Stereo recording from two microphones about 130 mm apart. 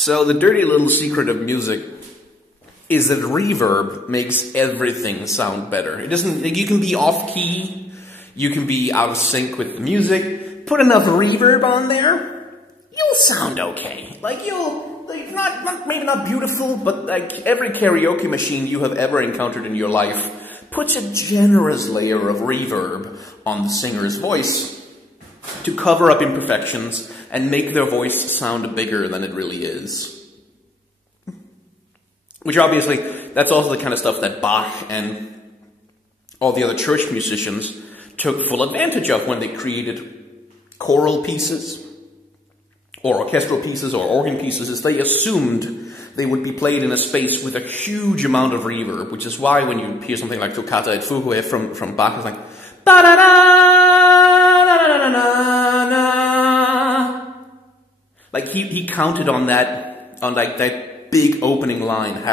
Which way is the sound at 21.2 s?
30° left (ahead or behind).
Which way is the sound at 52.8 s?
15° left (ahead or behind).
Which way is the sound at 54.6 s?
15° left (ahead or behind).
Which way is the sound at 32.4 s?
15° left (ahead or behind).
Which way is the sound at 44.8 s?
20° left (ahead or behind).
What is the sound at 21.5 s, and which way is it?
Speech, 20° left (ahead or behind).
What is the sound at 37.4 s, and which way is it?
A man's voice, 15° left (ahead or behind).